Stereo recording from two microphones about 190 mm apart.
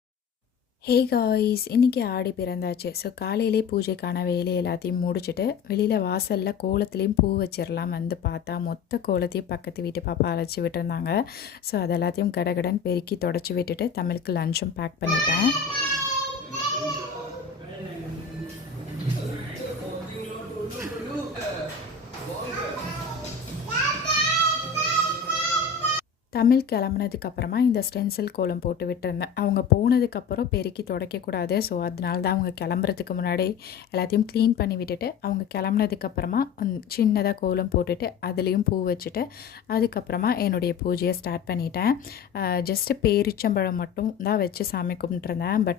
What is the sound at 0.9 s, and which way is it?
Speech, 55° left (ahead or behind).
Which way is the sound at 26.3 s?
55° left (ahead or behind).